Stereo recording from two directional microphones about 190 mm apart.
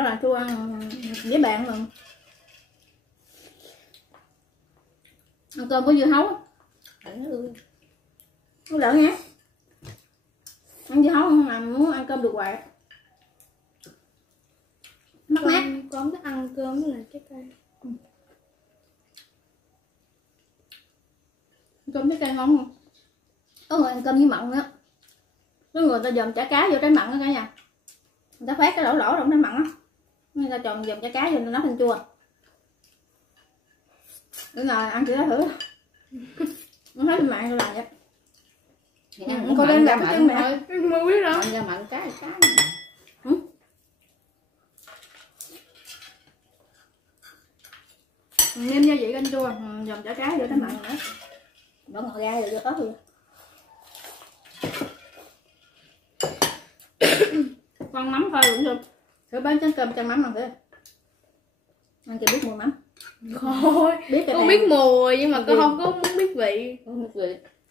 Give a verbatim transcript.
là tôi ăn với bạn mà ăn cơm có dưa hấu có lỡ nhé, ăn dưa hấu không làm muốn ăn cơm được hoài mắc mát. Con thích ăn cơm với lại trái cây. Ừ. Cơm trái cây ngon không? Có người ăn cơm với mặn nữa, có người ta dòm chả cá vô trái mặn đó cả nhà, người ta phát cái lỗ lỗ trong trái mặn á, người ta tròn dòm chả cá vô nó thành chua. Bữa nào ăn thử đó thử, nó thấy mạng tôi làm vậy. Ừ, cô đem làm cái chân mẹ, mới biết đâu. Ra mặn cá là cá. Ừ. Nêm gia vị canh chua, dòm chả cá vô trái mặn nữa, bỏ ngò gai rồi vô ớt luôn. Con mắm thôi cũng được, thử bán chén cơm cho mắm ăn thử. Ăn chị biết mùi mắm. Thôi, biết con biết mùi nhưng mà con không có muốn biết vị. Không biết vị.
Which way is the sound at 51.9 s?
25° left (ahead or behind).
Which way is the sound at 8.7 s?
25° left (ahead or behind).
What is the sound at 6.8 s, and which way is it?
Bathtub, 25° right (ahead or behind).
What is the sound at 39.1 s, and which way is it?
Speech, 25° right (ahead or behind).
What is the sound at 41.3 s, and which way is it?
Speech, 25° right (ahead or behind).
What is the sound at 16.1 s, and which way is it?
Speech, centre (ahead or behind).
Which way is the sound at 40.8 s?
5° left (ahead or behind).